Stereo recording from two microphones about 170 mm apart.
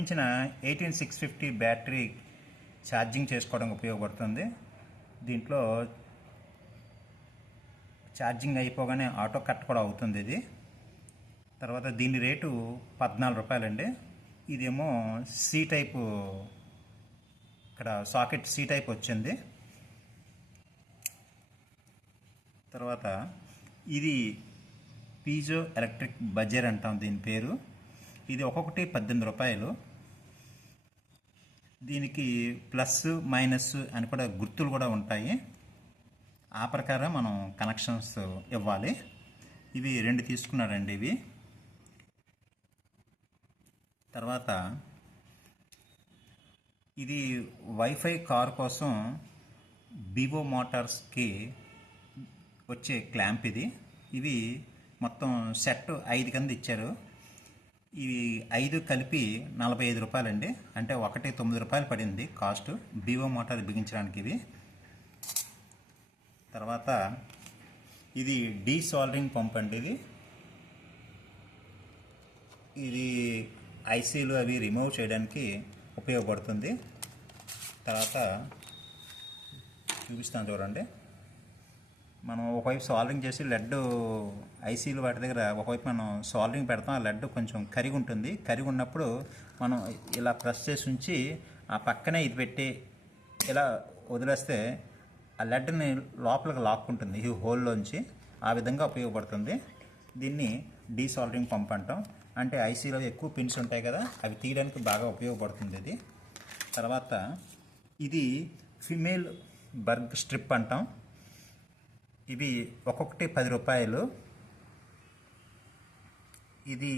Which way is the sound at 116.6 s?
10° left (ahead or behind).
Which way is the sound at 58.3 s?
15° left (ahead or behind).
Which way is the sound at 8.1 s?
10° left (ahead or behind).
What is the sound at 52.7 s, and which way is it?
A man's voice, 15° left (ahead or behind).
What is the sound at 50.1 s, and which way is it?
A man's voice, 10° left (ahead or behind).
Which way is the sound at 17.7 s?
10° left (ahead or behind).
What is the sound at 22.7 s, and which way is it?
Speech, 5° left (ahead or behind).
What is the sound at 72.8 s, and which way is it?
Speech, 55° left (ahead or behind).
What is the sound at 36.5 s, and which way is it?
A man's voice, 10° left (ahead or behind).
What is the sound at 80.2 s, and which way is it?
Speech, 50° left (ahead or behind).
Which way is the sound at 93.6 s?
5° right (ahead or behind).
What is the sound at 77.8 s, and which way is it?
Speech, 55° left (ahead or behind).